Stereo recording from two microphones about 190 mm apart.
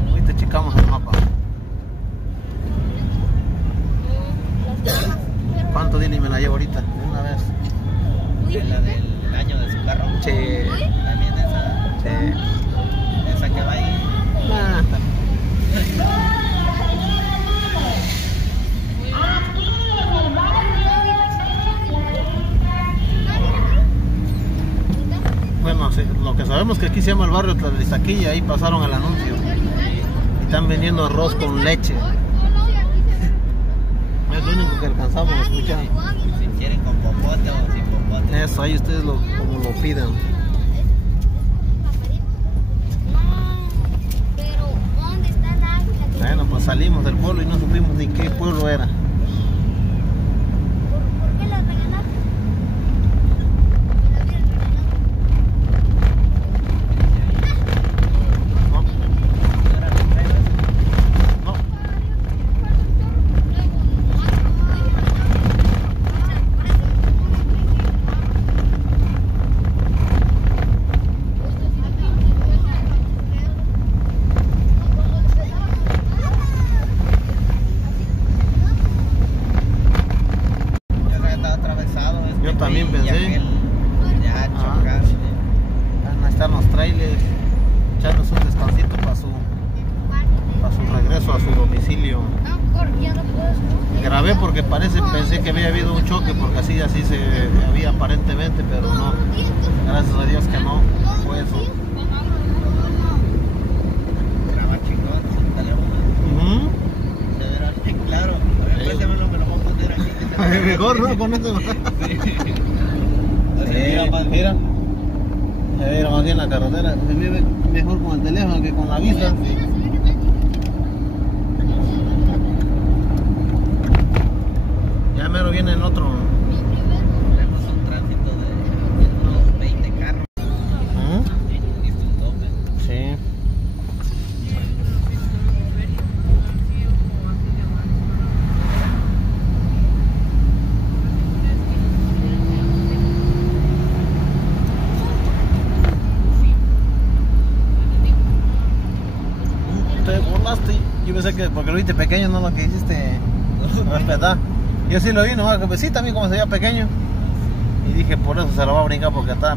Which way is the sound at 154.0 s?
20° right (ahead or behind).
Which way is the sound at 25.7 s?
5° right (ahead or behind).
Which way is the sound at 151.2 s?
5° right (ahead or behind).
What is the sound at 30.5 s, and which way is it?
Speech, 10° right (ahead or behind).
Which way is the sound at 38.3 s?
10° right (ahead or behind).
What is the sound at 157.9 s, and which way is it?
Speech, 10° right (ahead or behind).